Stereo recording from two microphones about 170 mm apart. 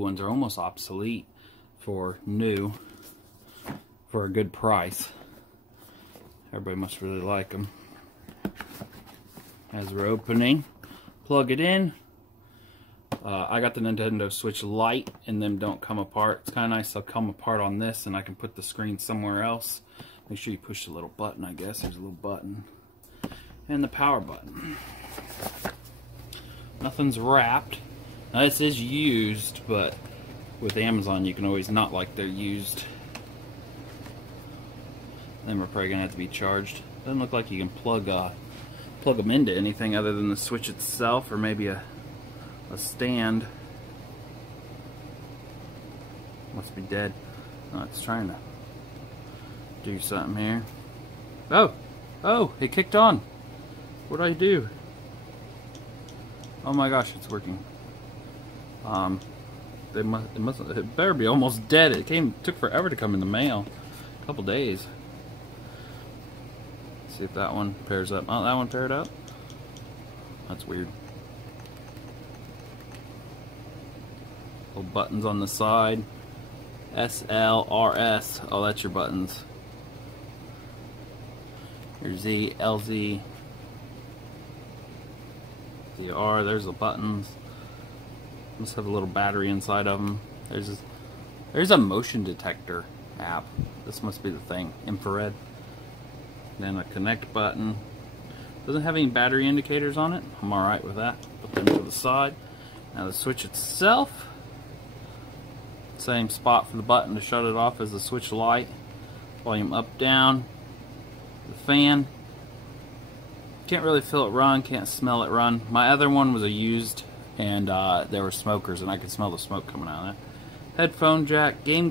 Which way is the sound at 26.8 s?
45° left (ahead or behind).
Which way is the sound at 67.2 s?
30° left (ahead or behind).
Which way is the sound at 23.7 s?
45° left (ahead or behind).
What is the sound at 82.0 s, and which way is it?
Speech, 25° left (ahead or behind).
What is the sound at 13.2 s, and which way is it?
Speech, 40° left (ahead or behind).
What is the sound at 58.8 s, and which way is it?
Speech, 25° left (ahead or behind).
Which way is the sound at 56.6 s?
20° left (ahead or behind).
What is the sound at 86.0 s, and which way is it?
Speech, 30° left (ahead or behind).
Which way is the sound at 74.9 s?
30° left (ahead or behind).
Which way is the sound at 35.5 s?
45° left (ahead or behind).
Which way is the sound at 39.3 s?
30° left (ahead or behind).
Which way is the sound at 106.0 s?
30° left (ahead or behind).